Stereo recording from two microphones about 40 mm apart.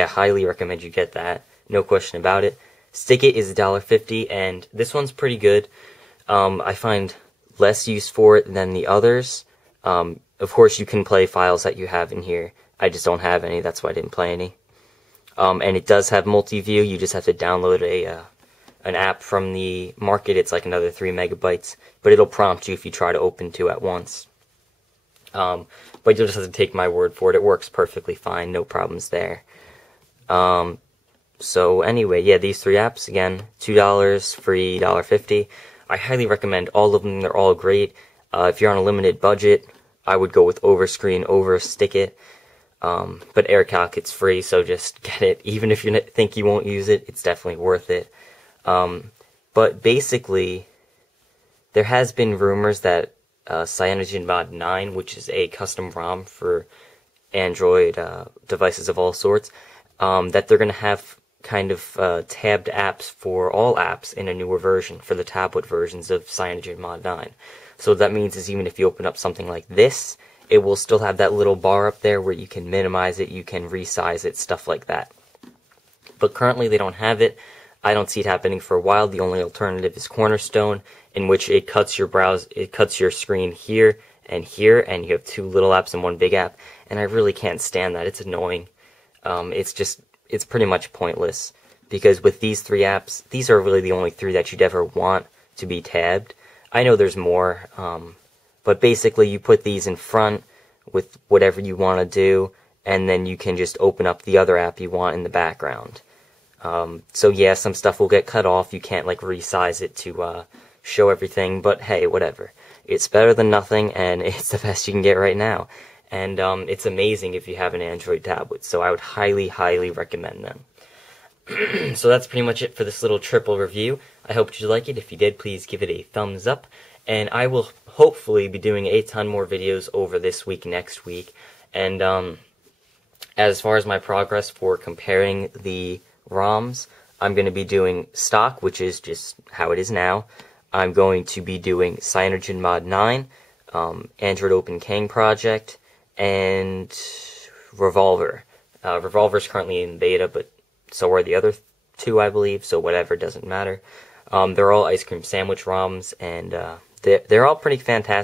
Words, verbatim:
I highly recommend you get that. No question about it. Stick It is a dollar fifty, and this one's pretty good. Um, I find less use for it than the others. Um, of course, you can play files that you have in here. I just don't have any, that's why I didn't play any. Um, and it does have multi-view. You just have to download a uh, an app from the market. It's like another three megabytes, but it'll prompt you if you try to open two at once. Um, but you'll just have to take my word for it. It works perfectly fine, no problems there. Um, so anyway, yeah, these three apps, again, two dollars, free, one dollar fifty. I highly recommend all of them. They're all great. Uh, if you're on a limited budget, I would go with Overscreen over Stick It. Um, but AirCalc, it's free, so just get it. Even if you think you won't use it, it's definitely worth it. Um, but basically, there has been rumors that uh, CyanogenMod nine, which is a custom ROM for Android uh, devices of all sorts, um, that they're going to have kind of uh, tabbed apps for all apps in a newer version, for the tablet versions of CyanogenMod nine. So what that means is even if you open up something like this, it will still have that little bar up there where you can minimize it, you can resize it, stuff like that. But currently they don't have it. I don't see it happening for a while. The only alternative is Cornerstone, in which it cuts your browse, it cuts your screen here and here, and you have two little apps and one big app. And I really can't stand that. It's annoying. Um, it's just, it's pretty much pointless, because with these three apps, these are really the only three that you'd ever want to be tabbed. I know there's more, um, but basically you put these in front with whatever you want to do, and then you can just open up the other app you want in the background. Um, so yeah, some stuff will get cut off. You can't like resize it to uh, show everything, but hey, whatever. It's better than nothing, and it's the best you can get right now. And um, it's amazing if you have an Android tablet, so I would highly, highly recommend them. So that's pretty much it for this little triple review. I hope you liked it. If you did, please give it a thumbs up. And I will hopefully be doing a ton more videos over this week, next week. And um, as far as my progress for comparing the ROMs, I'm going to be doing stock, which is just how it is now. I'm going to be doing CyanogenMod nine, um, Android OpenKang project, and Revolver. Uh, Revolver is currently in beta, but so are the other two, I believe, so whatever, doesn't matter. Um, they're all Ice Cream Sandwich ROMs, and uh, they're, they're all pretty fantastic.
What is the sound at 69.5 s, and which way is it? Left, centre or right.
Speech, centre.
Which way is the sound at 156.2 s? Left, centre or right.
Centre.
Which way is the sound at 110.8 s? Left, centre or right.
Centre.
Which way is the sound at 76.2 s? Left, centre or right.
Centre.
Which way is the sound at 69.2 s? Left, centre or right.
Centre.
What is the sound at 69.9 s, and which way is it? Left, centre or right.
Speech, centre.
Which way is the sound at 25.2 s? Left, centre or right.
Centre.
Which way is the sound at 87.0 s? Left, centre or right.
Centre.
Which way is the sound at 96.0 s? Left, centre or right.
Centre.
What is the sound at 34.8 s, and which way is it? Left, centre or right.
Speech, centre.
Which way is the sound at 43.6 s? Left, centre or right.
Centre.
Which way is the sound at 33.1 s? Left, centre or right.
Centre.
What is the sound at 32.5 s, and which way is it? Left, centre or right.
Speech, centre.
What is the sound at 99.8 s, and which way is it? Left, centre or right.
Speech, centre.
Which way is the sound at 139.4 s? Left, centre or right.
Centre.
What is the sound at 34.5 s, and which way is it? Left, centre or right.
Speech, centre.